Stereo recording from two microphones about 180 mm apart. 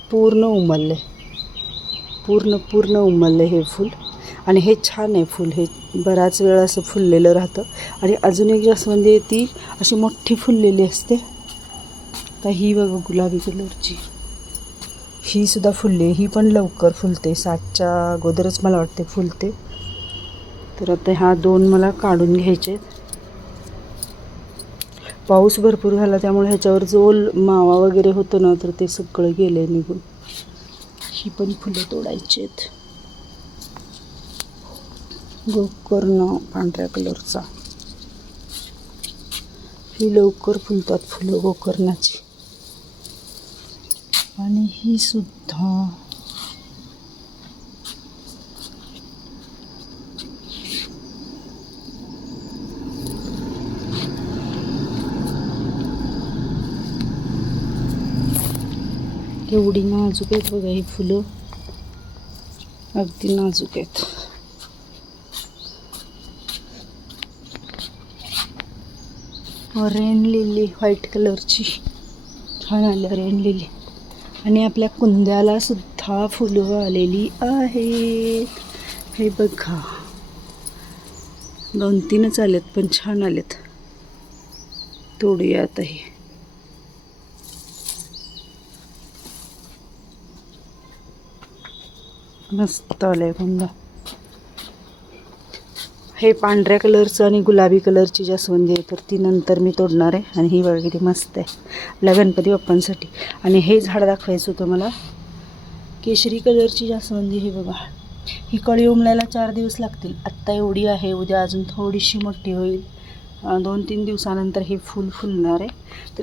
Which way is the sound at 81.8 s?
5° left (ahead or behind).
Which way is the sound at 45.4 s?
5° right (ahead or behind).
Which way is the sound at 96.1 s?
10° right (ahead or behind).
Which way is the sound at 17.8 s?
10° left (ahead or behind).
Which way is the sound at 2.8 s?
15° right (ahead or behind).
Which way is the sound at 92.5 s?
5° right (ahead or behind).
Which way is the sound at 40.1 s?
10° right (ahead or behind).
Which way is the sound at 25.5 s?
5° right (ahead or behind).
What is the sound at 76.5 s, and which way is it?
Speech, 15° right (ahead or behind).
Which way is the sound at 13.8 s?
30° right (ahead or behind).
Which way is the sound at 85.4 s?
5° right (ahead or behind).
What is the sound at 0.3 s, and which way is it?
Speech, 5° right (ahead or behind).